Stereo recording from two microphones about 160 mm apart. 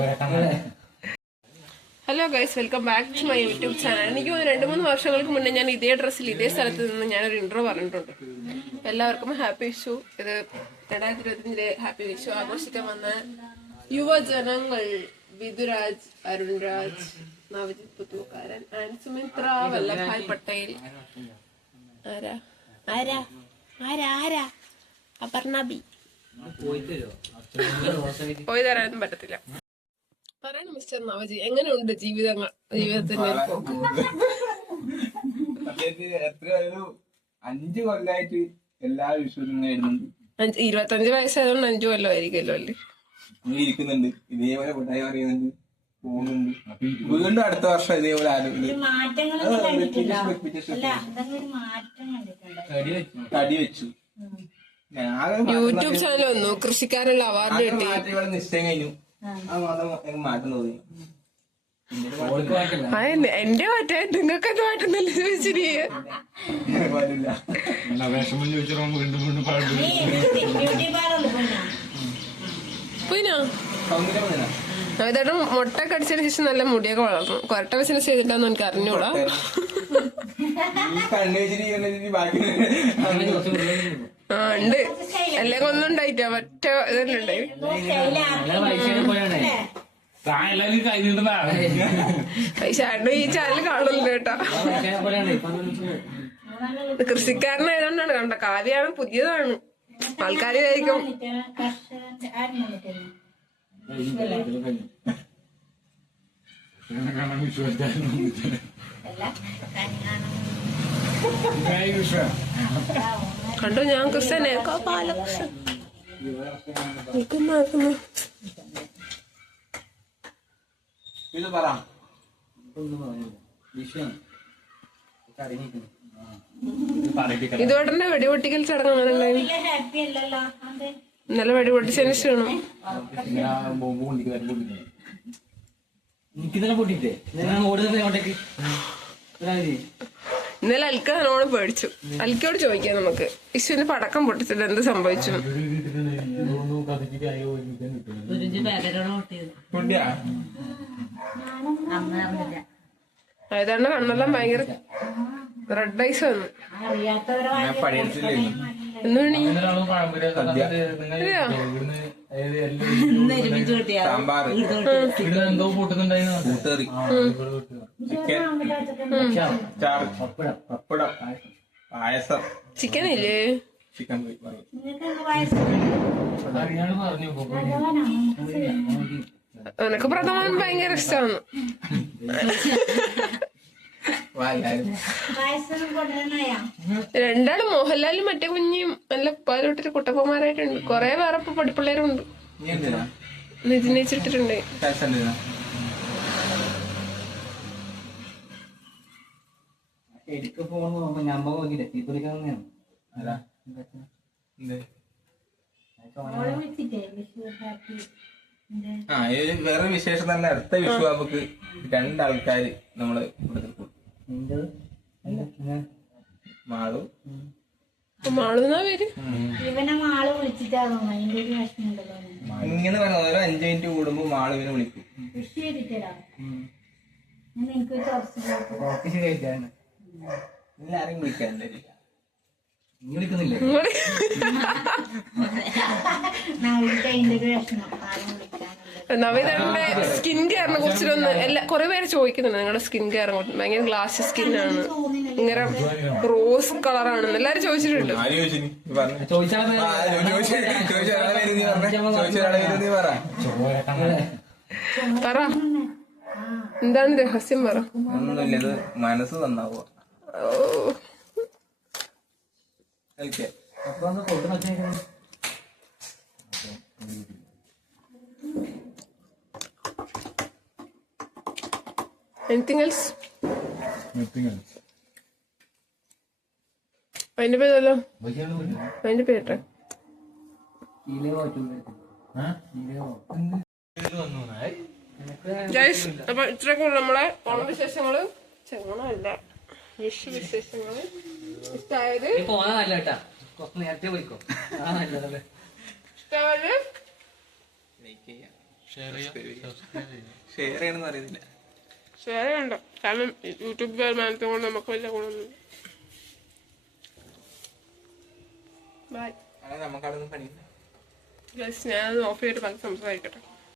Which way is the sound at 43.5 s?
20° right (ahead or behind).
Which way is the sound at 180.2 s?
15° right (ahead or behind).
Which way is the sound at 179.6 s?
5° right (ahead or behind).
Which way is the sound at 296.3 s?
40° right (ahead or behind).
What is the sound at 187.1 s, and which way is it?
A woman's voice, 10° right (ahead or behind).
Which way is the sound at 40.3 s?
35° right (ahead or behind).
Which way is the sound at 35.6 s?
35° right (ahead or behind).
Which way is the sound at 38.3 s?
10° right (ahead or behind).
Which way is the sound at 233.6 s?
10° right (ahead or behind).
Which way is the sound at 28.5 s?
10° left (ahead or behind).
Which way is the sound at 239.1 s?
10° right (ahead or behind).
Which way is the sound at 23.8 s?
50° left (ahead or behind).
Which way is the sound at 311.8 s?
Centre (ahead or behind).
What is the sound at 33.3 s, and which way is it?
Speech, 10° right (ahead or behind).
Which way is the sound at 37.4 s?
5° right (ahead or behind).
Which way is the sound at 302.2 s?
Centre (ahead or behind).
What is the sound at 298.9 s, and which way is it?
A man's voice, 35° left (ahead or behind).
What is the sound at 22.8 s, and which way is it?
Speech, 35° left (ahead or behind).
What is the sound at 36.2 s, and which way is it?
A woman's voice, 30° right (ahead or behind).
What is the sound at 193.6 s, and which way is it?
Speech, 5° right (ahead or behind).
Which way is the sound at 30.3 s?
40° right (ahead or behind).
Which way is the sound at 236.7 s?
5° left (ahead or behind).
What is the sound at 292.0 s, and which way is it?
Speech, 40° right (ahead or behind).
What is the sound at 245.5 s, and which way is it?
A woman's voice, 10° right (ahead or behind).